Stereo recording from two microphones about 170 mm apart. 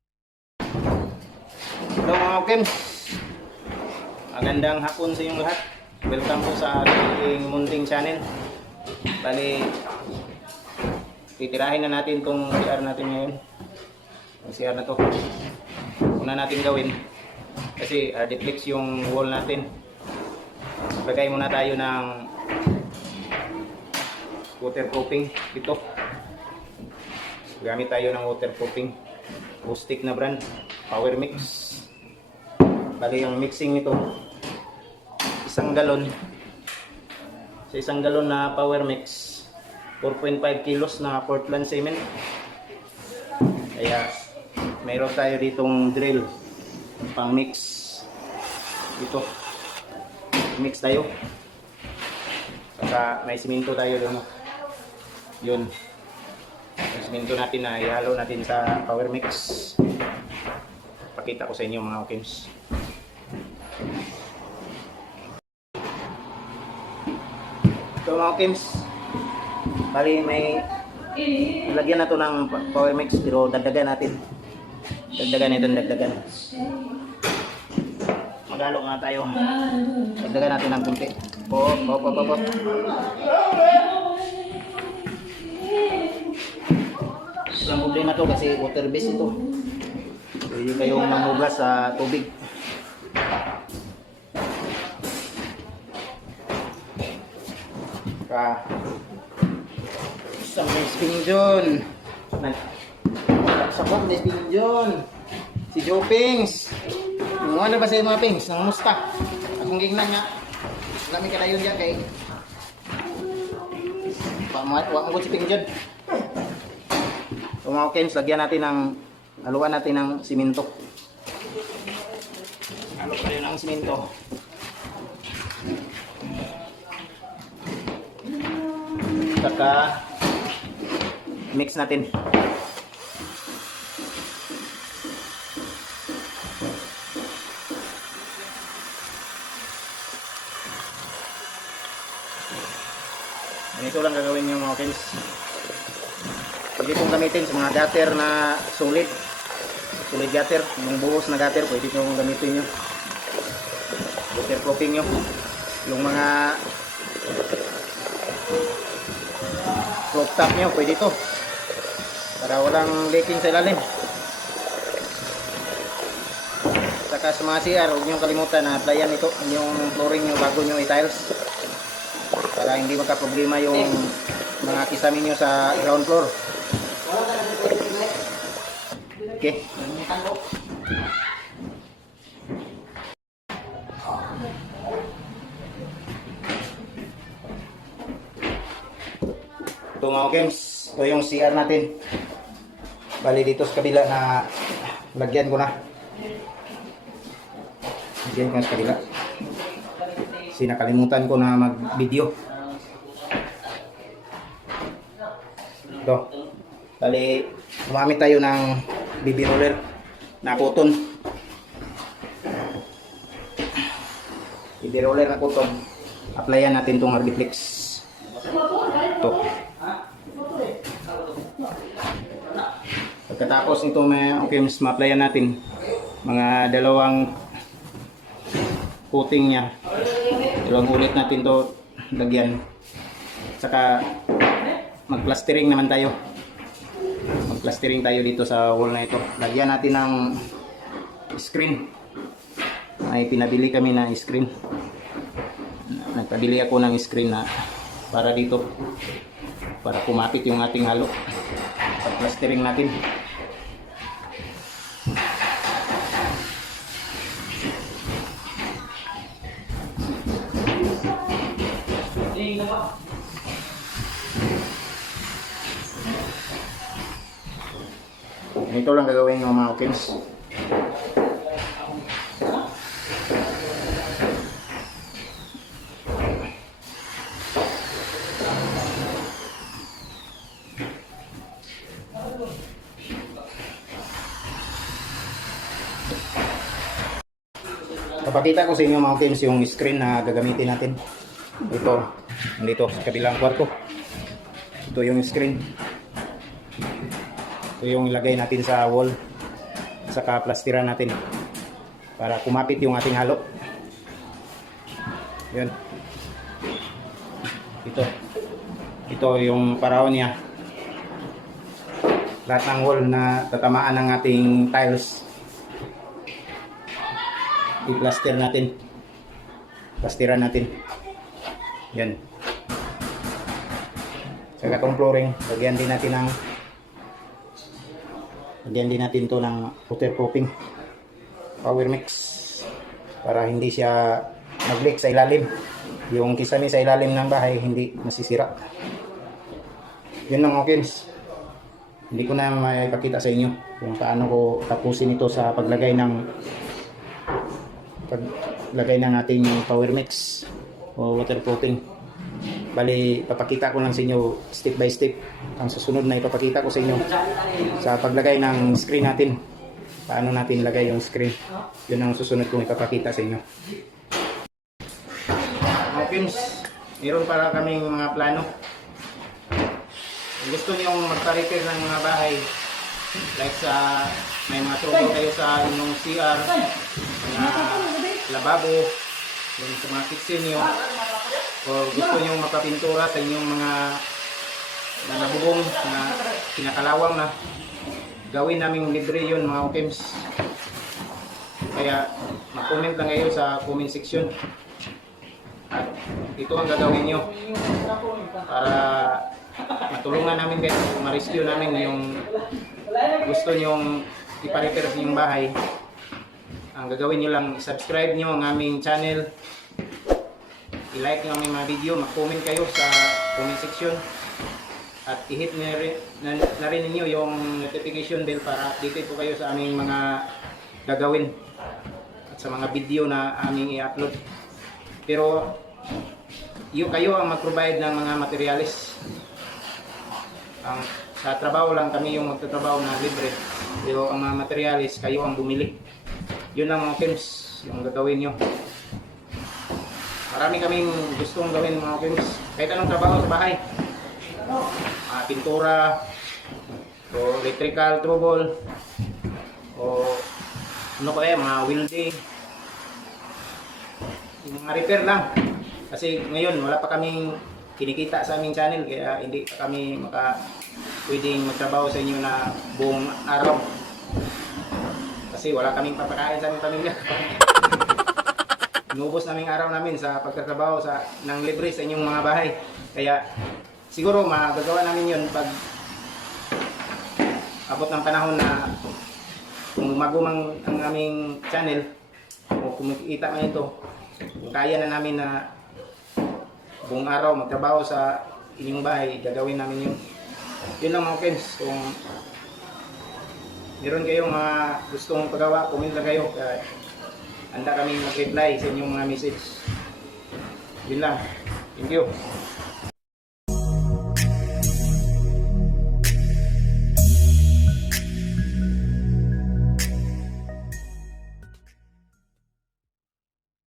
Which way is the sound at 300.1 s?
15° right (ahead or behind).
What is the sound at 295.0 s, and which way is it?
Speech, 15° right (ahead or behind).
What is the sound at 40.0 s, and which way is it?
Speech, 5° right (ahead or behind).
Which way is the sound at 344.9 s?
15° right (ahead or behind).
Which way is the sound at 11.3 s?
5° left (ahead or behind).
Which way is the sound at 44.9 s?
5° right (ahead or behind).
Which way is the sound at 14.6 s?
15° left (ahead or behind).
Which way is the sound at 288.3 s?
10° right (ahead or behind).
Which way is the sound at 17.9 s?
5° left (ahead or behind).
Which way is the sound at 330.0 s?
10° right (ahead or behind).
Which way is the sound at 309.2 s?
Centre (ahead or behind).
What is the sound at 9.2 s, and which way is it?
Speech, 5° left (ahead or behind).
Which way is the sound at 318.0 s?
25° right (ahead or behind).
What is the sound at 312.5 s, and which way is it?
Speech, 15° right (ahead or behind).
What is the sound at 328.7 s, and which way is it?
Speech, 25° right (ahead or behind).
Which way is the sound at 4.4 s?
Centre (ahead or behind).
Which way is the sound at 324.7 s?
15° right (ahead or behind).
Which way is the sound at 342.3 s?
20° right (ahead or behind).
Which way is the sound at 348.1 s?
25° right (ahead or behind).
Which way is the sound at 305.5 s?
10° right (ahead or behind).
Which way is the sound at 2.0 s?
Centre (ahead or behind).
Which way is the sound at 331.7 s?
10° right (ahead or behind).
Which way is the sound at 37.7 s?
5° right (ahead or behind).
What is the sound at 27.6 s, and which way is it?
Speech, 5° right (ahead or behind).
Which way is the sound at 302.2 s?
15° right (ahead or behind).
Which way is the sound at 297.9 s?
25° right (ahead or behind).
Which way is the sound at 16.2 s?
Centre (ahead or behind).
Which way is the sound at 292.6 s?
10° right (ahead or behind).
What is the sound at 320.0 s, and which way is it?
Speech, 20° right (ahead or behind).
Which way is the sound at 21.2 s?
5° left (ahead or behind).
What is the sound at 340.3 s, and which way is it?
Speech, 15° right (ahead or behind).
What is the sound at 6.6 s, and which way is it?
Speech, centre (ahead or behind).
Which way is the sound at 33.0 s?
5° right (ahead or behind).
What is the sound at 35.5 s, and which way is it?
Speech, centre (ahead or behind).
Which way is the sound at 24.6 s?
5° right (ahead or behind).